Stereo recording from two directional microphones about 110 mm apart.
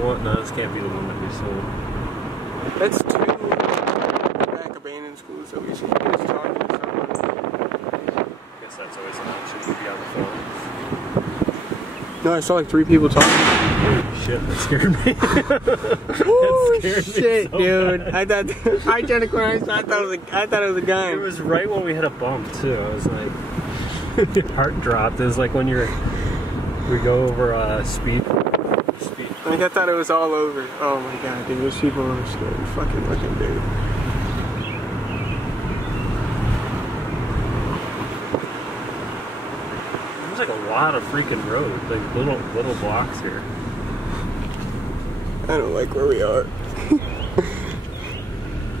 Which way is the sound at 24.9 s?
25° left (ahead or behind).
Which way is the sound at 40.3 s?
45° left (ahead or behind).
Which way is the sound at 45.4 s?
25° right (ahead or behind).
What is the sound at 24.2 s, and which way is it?
Speech, 45° left (ahead or behind).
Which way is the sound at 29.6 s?
15° right (ahead or behind).